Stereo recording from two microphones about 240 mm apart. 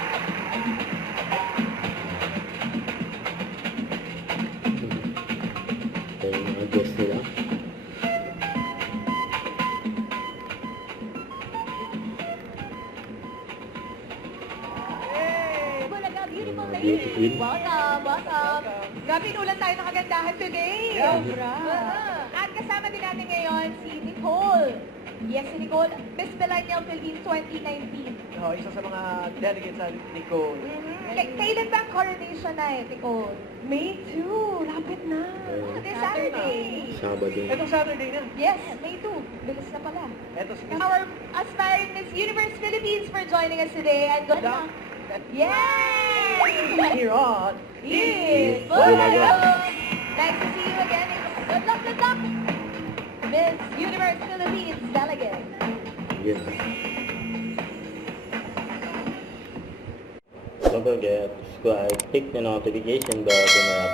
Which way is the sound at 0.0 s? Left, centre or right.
Centre.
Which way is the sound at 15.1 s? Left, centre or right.
Centre.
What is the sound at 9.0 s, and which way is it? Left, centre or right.
Music, centre.